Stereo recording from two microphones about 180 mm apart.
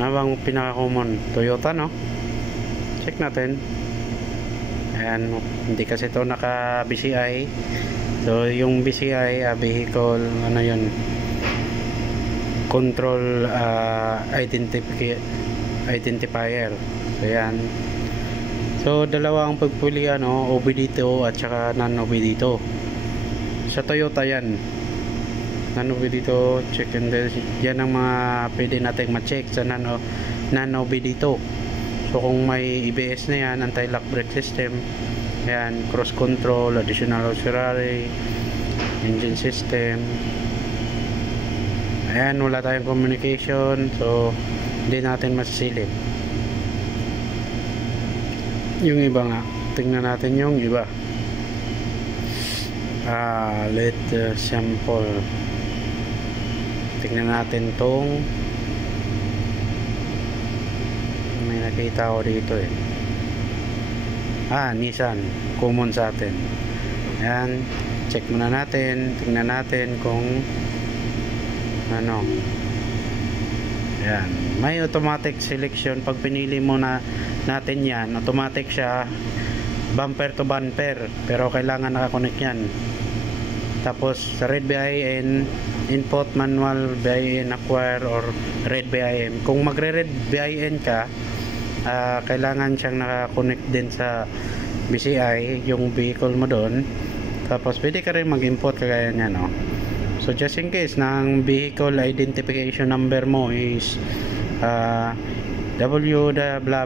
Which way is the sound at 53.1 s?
10° right (ahead or behind).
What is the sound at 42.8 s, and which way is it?
Speech, 15° right (ahead or behind).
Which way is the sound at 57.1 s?
15° right (ahead or behind).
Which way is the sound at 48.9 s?
15° right (ahead or behind).